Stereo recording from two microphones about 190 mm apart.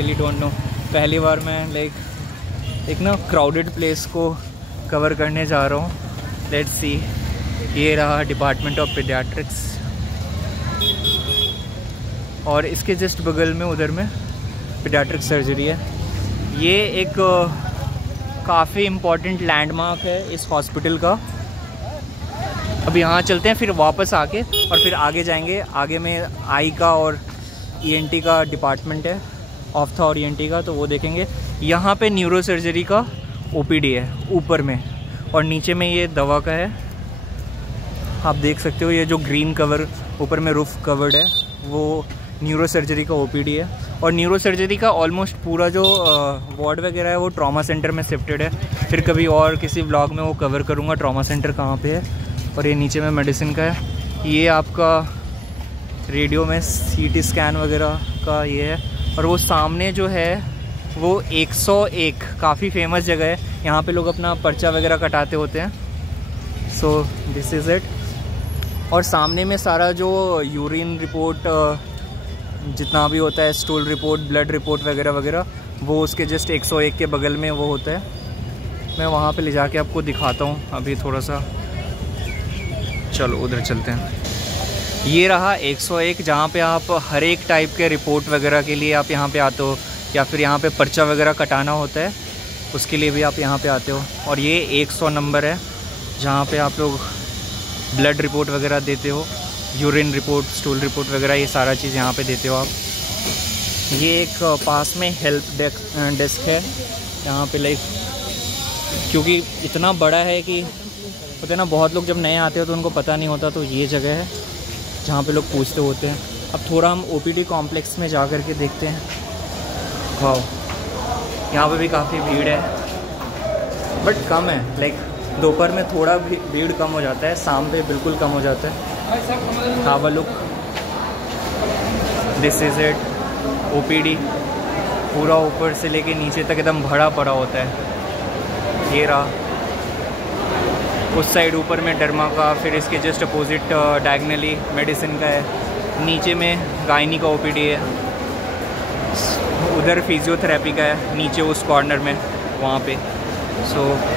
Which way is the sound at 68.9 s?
15° left (ahead or behind).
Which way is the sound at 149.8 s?
10° left (ahead or behind).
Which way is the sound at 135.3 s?
10° left (ahead or behind).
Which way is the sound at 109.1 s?
30° left (ahead or behind).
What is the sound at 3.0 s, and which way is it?
Speech, 30° left (ahead or behind).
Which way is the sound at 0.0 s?
30° left (ahead or behind).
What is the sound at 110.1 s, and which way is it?
Speech, 30° left (ahead or behind).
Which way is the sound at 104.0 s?
15° left (ahead or behind).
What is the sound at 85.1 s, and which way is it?
Speech, centre (ahead or behind).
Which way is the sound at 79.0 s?
20° left (ahead or behind).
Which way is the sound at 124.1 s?
20° left (ahead or behind).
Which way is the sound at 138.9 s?
10° left (ahead or behind).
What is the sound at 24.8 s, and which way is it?
Speech, 15° left (ahead or behind).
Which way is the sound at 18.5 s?
5° left (ahead or behind).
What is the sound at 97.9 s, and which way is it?
Speech, 5° left (ahead or behind).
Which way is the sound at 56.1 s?
10° left (ahead or behind).